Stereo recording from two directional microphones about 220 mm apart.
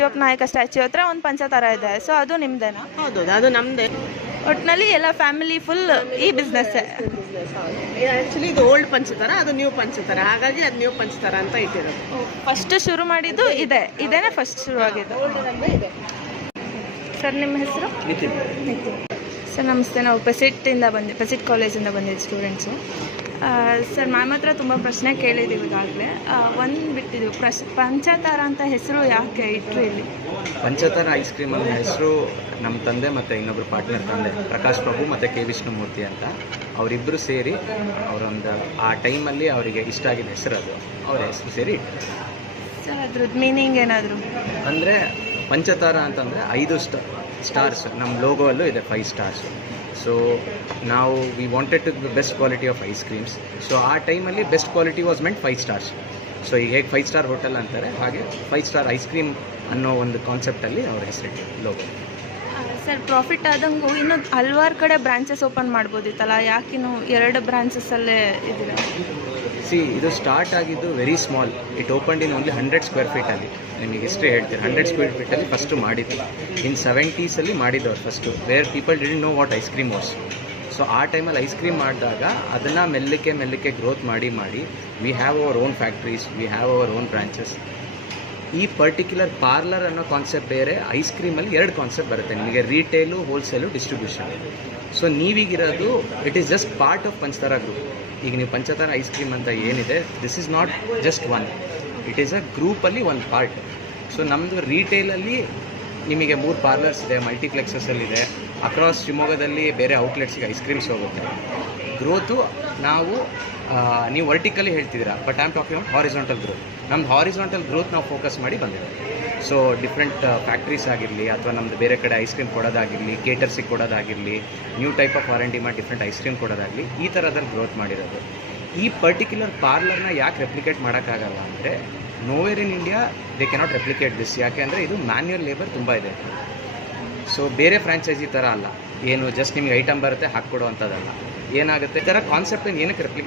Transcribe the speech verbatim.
ನಾಯಕ ಸ್ಟ್ಯಾಚ್ಯೂ ಹತ್ರ ಒಂದು ಪಂಚ ಥರ ಇದೆ. ಸೊ ಅದು ನಿಮ್ದೇನಾ? ಹೌದು, ಅದು ನಮ್ಮದೇ. ಒಟ್ಟಿನಲ್ಲಿ ಎಲ್ಲ ಫ್ಯಾಮಿಲಿ ಫುಲ್ ಈ ಬಿಸ್ನೆಸ್. ಆ್ಯಕ್ಚುಲಿ ಇದು ಓಲ್ಡ್ ಪಂಚತರ, ಅದು ನ್ಯೂ ಪಂಚತರ, ಹಾಗಾಗಿ ಅದು ನ್ಯೂ ಪಂಚತರ ಅಂತ ಇಟ್ಟಿರೋದು. ಫಸ್ಟ್ ಶುರು ಮಾಡಿದ್ದು ಇದೆ, ಇದೇನೆ ಫಸ್ಟ್ ಶುರು ಆಗಿದ್ದು. ಸರ್ ನಿಮ್ಮ ಹೆಸರು? ನಿತಿನ್. ನಿತಿನ್ ಸರ್ ನಮಸ್ತೆ. ನಾವು ಪೆಸಿಟ್ಟಿಂದ ಬಂದು ಪೆಸಿಟ್ ಕಾಲೇಜಿಂದ ಬಂದಿದ್ದು ಸ್ಟೂಡೆಂಟ್ಸು. ಸರ್ ಮ್ಯಾಮ್ ಹತ್ರ ತುಂಬ ಪ್ರಶ್ನೆ ಕೇಳಿದ್ದೀವಿ ಈಗಾಗಲೇ. ಒಂದು ಬಿಟ್ಟಿದ್ದೀವಿ ಪ್ರಶ್ ಪಂಚತಾರ ಅಂತ ಹೆಸರು ಯಾಕೆ ಇಟ್ಟರು ಇಲ್ಲಿ? ಪಂಚತಾರ ಐಸ್ ಕ್ರೀಮ್ ಅನ್ನೋ ಹೆಸರು ನಮ್ಮ ತಂದೆ ಮತ್ತು ಇನ್ನೊಬ್ಬರು ಪಾರ್ಟ್ನರ್ ತಂದೆ ಪ್ರಕಾಶ್ ಪ್ರಭು ಮತ್ತು ಕೆ ವಿಷ್ಣುಮೂರ್ತಿ ಅಂತ ಅವರಿಬ್ಬರು ಸೇರಿ ಅವರೊಂದು ಆ ಟೈಮಲ್ಲಿ ಅವರಿಗೆ ಇಷ್ಟ ಆಗಿದ್ದ ಹೆಸರು, ಅದು ಅವರ ಹೆಸರು ಸೇರಿ ಇಟ್ಟರು. ಸರ್ ಅದ್ರದ್ದು ಮೀನಿಂಗ್ ಏನಾದರೂ? ಅಂದರೆ ಪಂಚತಾರ ಅಂತಂದರೆ ಐದು ಸ್ಟಾರ್ ಸ್ಟಾರ್ಸ್ ನಮ್ಮ ಲೋಗೋಲ್ಲೂ ಇದೆ, ಫೈವ್ ಸ್ಟಾರ್ಸ್. ಸೊ ನಾವು we wanted to the best quality of ice creams. So ಆ ಟೈಮಲ್ಲಿ best quality was made five stars. So ಈಗ ಹೇಗೆ ಫೈವ್ ಸ್ಟಾರ್ ಹೋಟೆಲ್ ಅಂತಾರೆ ಹಾಗೆ ಫೈವ್ ಸ್ಟಾರ್ ಐಸ್ ಕ್ರೀಮ್ ಅನ್ನೋ ಒಂದು ಕಾನ್ಸೆಪ್ಟಲ್ಲಿ ಅವ್ರ ಹೆಸರಿಟ್ಟು ಲೋಗೋ. ಸರ್ ಪ್ರಾಫಿಟ್ ಆದಂಗೂ ಇನ್ನೂ ಹಲವಾರು ಕಡೆ ಬ್ರಾಂಚಸ್ ಓಪನ್ ಮಾಡ್ಬೋದಿತ್ತಲ್ಲ, ಯಾಕಿನ್ನು ಎರಡು ಬ್ರಾಂಚಸ್ಸಲ್ಲೇ ಇದ್ದೀರಾ? ಸಿ ಇದು ಸ್ಟಾರ್ಟ್ ಆಗಿದ್ದು very small. It opened in only hundred square ಫೀಟಲ್ಲಿ. ನಿಮಗೆ ಹಿಸ್ಟ್ರಿ ಹೇಳ್ತೀರಿ, ಹಂಡ್ರೆಡ್ ಸ್ಕ್ವೇರ್ ಫೀಟಲ್ಲಿ ಫಸ್ಟು ಮಾಡಿದ್ದು. ಇನ್ ಸೆವೆಂಟೀಸಲ್ಲಿ ಮಾಡಿದ್ದವ್ರು first, where people didn't know what ice cream was. So ಆ ಟೈಮಲ್ಲಿ ಐಸ್ ಕ್ರೀಮ್ ಮಾಡಿದಾಗ ಅದನ್ನು ಮೆಲ್ಲಕ್ಕೆ ಮೆಲ್ಲಕ್ಕೆ ಗ್ರೋತ್ ಮಾಡಿ ಮಾಡಿ we have our own factories, we have our own branches. ಈ ಪರ್ಟಿಕ್ಯುಲರ್ ಪಾರ್ಲರ್ ಅನ್ನೋ ಕಾನ್ಸೆಪ್ಟ್ ಬೇರೆ, ಐಸ್ ಕ್ರೀಮಲ್ಲಿ ಎರಡು ಕಾನ್ಸೆಪ್ಟ್ ಬರುತ್ತೆ ನಿಮಗೆ, ರೀಟೇಲು, wholesale, distribution. So ನೀವೀಗಿರೋದು it is just part of ಪಂಚತಾರ group. ಈಗ ನೀವು ಪಂಚತಾರ ಐಸ್ ಕ್ರೀಮ್ ಅಂತ ಏನಿದೆ, this is not just one, it is a ಗ್ರೂಪಲ್ಲಿ ಒಂದು ಪಾರ್ಟ್. ಸೊ ನಮ್ಮದು ರೀಟೇಲಲ್ಲಿ ನಿಮಗೆ ಮೂರು ಪಾರ್ಲರ್ಸ್ ಇದೆ, ಮಲ್ಟಿಪ್ಲೆಕ್ಸಸ್ಸಲ್ಲಿದೆ, ಅಕ್ರಾಸ್ ಶಿವಮೊಗ್ಗದಲ್ಲಿ ಬೇರೆ ಔಟ್ಲೆಟ್ಸ್ಗೆ ಐಸ್ ಕ್ರೀಮ್ಸ್ ಹೋಗುತ್ತೆ. ಗ್ರೋತು ನಾವು ನೀವು ವರ್ಟಿಕಲಿ ಹೇಳ್ತಿದ್ದೀರಾ, but I am talking about horizontal growth. ನಮ್ದು ಹಾರಿಜಾಂಟಲ್ ಗ್ರೋತ್ ನಾವು ಫೋಕಸ್ ಮಾಡಿ ಬಂದಿದ್ದೀವಿ. ಸೊ ಡಿಫ್ರೆಂಟ್ ಫ್ಯಾಕ್ಟ್ರೀಸ್ ಆಗಿರಲಿ ಅಥವಾ ನಮ್ಮದು ಬೇರೆ ಕಡೆ ice cream ಕೊಡೋದಾಗಿರಲಿ, ಕೇಟರ್ಸಿಗೆ ಕೊಡೋದಾಗಿರಲಿ, new type of R N D ಮಾಡಿ ಡಿಫ್ರೆಂಟ್ ಐಸ್ ಕ್ರೀಮ್ ಕೊಡೋದಾಗಲಿ, ಈ ಥರದಲ್ಲಿ ಗ್ರೋತ್ ಮಾಡಿರೋದು. ಈ ಪರ್ಟಿಕ್ಯುಲರ್ ಪಾರ್ಲರ್ನ ಯಾಕೆ ರೆಪ್ಲಿಕೇಟ್ ಮಾಡೋಕ್ಕಾಗಲ್ಲ ಅಂದರೆ, nowhere in India they cannot replicate this. ಯಾಕೆ ಅಂದರೆ ಇದು ಮ್ಯಾನ್ಯುಯಲ್ ಲೇಬರ್ ತುಂಬ ಇದೆ. ಸೊ ಬೇರೆ ಫ್ರಾಂಚೈಸಿ ಥರ ಅಲ್ಲ, ಏನು ಜಸ್ಟ್ ನಿಮಗೆ ಐಟಮ್ ಬರುತ್ತೆ ಹಾಕ್ಕೊಡೋ ಅಂಥದ್ದಲ್ಲ. ಏನಾಗುತ್ತೆ ಈ ಥರ ಕಾನ್ಸೆಪ್ಟನ್ನು ಏನಕ್ಕೆ ರೆಪ್ಲಿಕೇಟ್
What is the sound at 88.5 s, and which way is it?
Speech, 55° left (ahead or behind).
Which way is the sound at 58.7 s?
50° left (ahead or behind).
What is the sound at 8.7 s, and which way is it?
A woman's voice, 50° left (ahead or behind).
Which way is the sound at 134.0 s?
50° left (ahead or behind).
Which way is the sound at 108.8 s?
50° left (ahead or behind).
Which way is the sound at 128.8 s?
50° left (ahead or behind).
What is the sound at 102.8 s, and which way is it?
Speech, 50° left (ahead or behind).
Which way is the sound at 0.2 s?
50° left (ahead or behind).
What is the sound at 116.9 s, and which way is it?
Speech, 45° left (ahead or behind).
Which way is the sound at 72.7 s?
50° left (ahead or behind).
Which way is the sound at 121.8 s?
45° left (ahead or behind).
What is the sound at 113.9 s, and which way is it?
Speech, 45° left (ahead or behind).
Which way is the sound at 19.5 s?
50° left (ahead or behind).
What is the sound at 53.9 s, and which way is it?
Speech, 50° left (ahead or behind).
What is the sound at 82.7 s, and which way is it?
Speech, 50° left (ahead or behind).